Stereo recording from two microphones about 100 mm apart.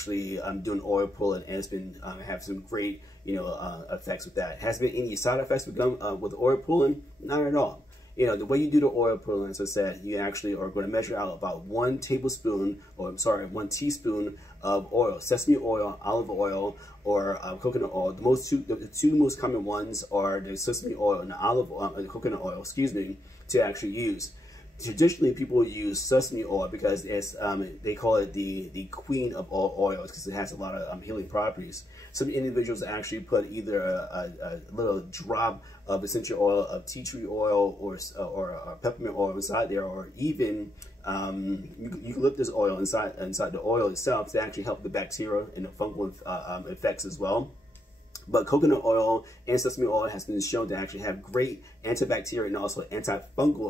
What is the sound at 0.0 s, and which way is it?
Speech, 30° left (ahead or behind).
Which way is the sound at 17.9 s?
30° left (ahead or behind).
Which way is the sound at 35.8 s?
30° left (ahead or behind).